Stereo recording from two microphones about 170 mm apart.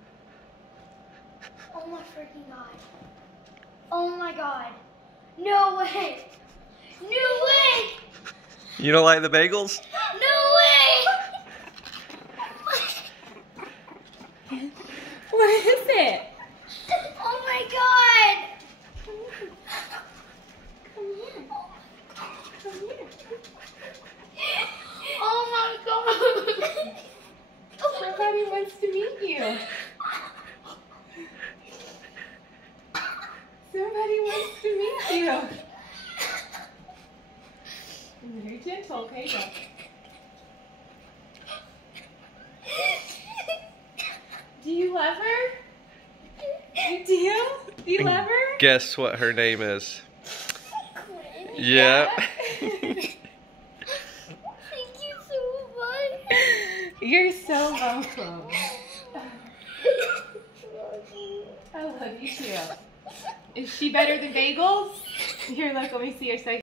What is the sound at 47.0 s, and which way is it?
A woman's voice, 35° left (ahead or behind).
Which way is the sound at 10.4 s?
30° left (ahead or behind).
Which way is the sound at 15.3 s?
65° left (ahead or behind).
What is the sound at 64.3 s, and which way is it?
Speech, 45° left (ahead or behind).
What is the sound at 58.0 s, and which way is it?
Speech, 55° left (ahead or behind).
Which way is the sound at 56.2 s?
90° left.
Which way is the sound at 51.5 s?
5° left (ahead or behind).